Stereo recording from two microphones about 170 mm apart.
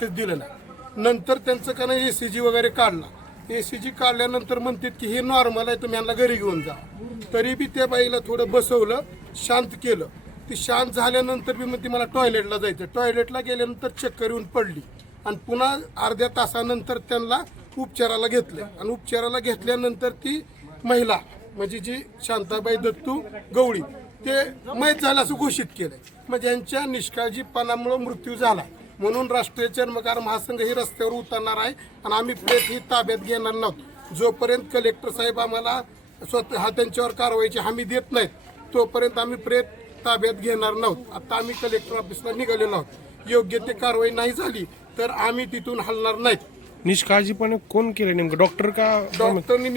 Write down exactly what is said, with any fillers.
दिलं नाही. नंतर त्यांचं का नाही एसीजी वगैरे काढला. एसीजी काढल्यानंतर म्हणतात की हे नॉर्मल आहे, तुम्ही यांना घरी घेऊन जा. तरी बी त्या बाईला थोडं बसवलं, शांत केलं. ती शांत झाल्यानंतर बी मग ती मला टॉयलेटला जायचं. टॉयलेटला गेल्यानंतर चक्कर येऊन पडली आणि पुन्हा अर्ध्या तासानंतर त्यांना उपचाराला घेतलं. आणि उपचाराला घेतल्यानंतर ती महिला म्हणजे जी शांताबाई दत्तू गवळी ते मयत झालं असं घोषित केलं. म्हणजे यांच्या निष्काळजीपणामुळे मृत्यू झाला. म्हणून राष्ट्रीय चर्मकार महासंघ ही रस्त्यावर उतरणार आहे आणि आम्ही प्रेत ही ताब्यात घेणार नव्हतो. जोपर्यंत कलेक्टर साहेब आम्हाला स्वतः त्यांच्यावर कारवाईची हमी देत नाहीत तोपर्यंत आम्ही प्रेत ताब्यात घेणार नव्हतो. आता आम्ही कलेक्टर ऑफिसला निघालेलो आहोत. योग्य ते कारवाई नाही झाली तर आम्ही तिथून हलणार नाहीत. निष्काळजीपणे कोण केलं नेमकं, डॉक्टर का? डॉक्टरनी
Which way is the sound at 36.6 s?
35° left (ahead or behind).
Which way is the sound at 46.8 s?
50° left (ahead or behind).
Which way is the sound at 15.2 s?
5° left (ahead or behind).